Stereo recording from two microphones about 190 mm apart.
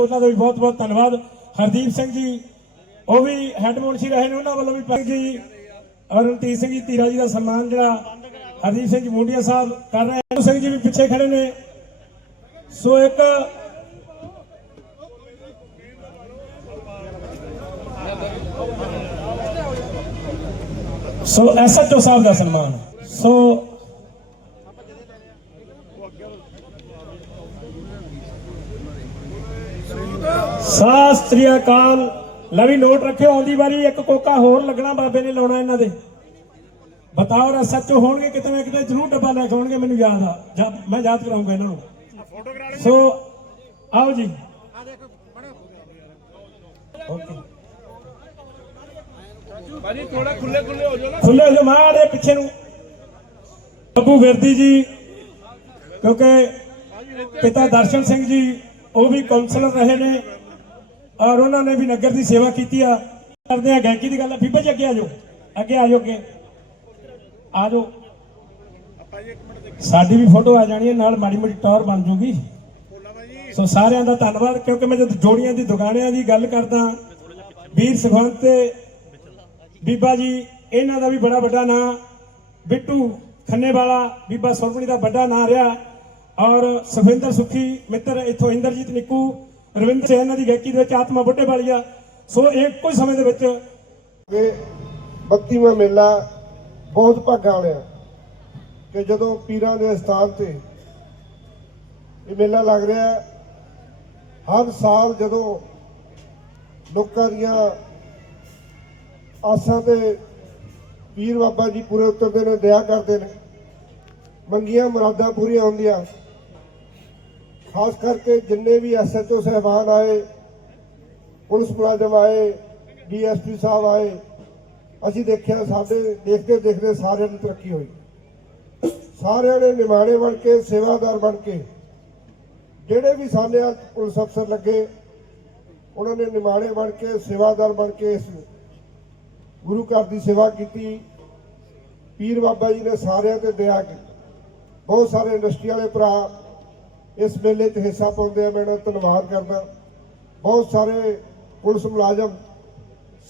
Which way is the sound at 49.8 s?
55° right (ahead or behind).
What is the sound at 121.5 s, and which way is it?
Speech, 45° right (ahead or behind).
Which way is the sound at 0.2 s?
45° right (ahead or behind).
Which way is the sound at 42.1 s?
50° left (ahead or behind).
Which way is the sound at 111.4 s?
50° right (ahead or behind).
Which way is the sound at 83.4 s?
50° right (ahead or behind).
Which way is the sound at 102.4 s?
45° right (ahead or behind).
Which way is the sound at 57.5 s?
50° right (ahead or behind).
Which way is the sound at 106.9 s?
50° right (ahead or behind).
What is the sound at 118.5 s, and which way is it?
Speech, 50° right (ahead or behind).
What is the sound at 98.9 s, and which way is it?
A man's voice, 35° right (ahead or behind).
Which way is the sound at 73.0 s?
55° left (ahead or behind).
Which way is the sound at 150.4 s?
50° right (ahead or behind).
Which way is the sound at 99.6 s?
50° right (ahead or behind).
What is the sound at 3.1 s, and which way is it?
A man's voice, 45° right (ahead or behind).